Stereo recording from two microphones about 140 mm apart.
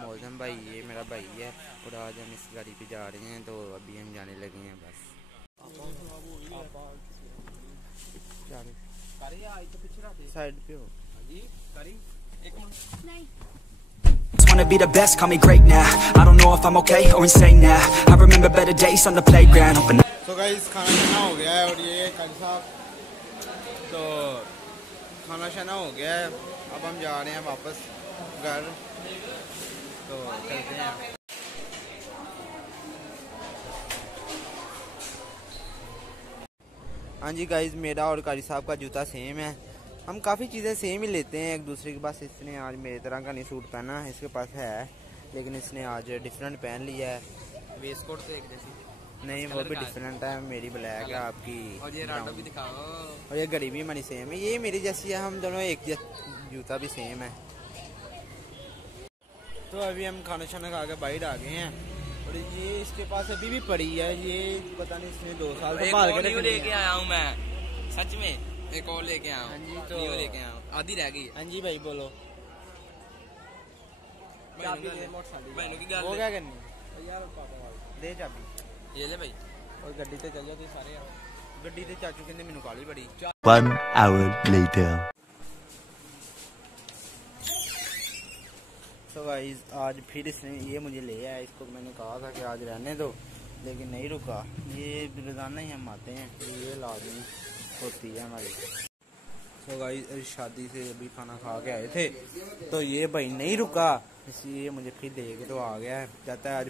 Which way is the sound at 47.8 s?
15° left (ahead or behind).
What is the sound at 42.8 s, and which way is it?
Speech, 5° left (ahead or behind).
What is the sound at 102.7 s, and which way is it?
Speech, 25° left (ahead or behind).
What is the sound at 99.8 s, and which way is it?
Speech, centre (ahead or behind).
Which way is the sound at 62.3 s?
25° right (ahead or behind).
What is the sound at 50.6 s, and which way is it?
Speech, 5° left (ahead or behind).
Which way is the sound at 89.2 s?
5° left (ahead or behind).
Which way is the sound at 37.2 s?
Centre (ahead or behind).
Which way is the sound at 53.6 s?
10° left (ahead or behind).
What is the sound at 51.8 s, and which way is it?
Speech, 20° left (ahead or behind).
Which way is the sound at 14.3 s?
Centre (ahead or behind).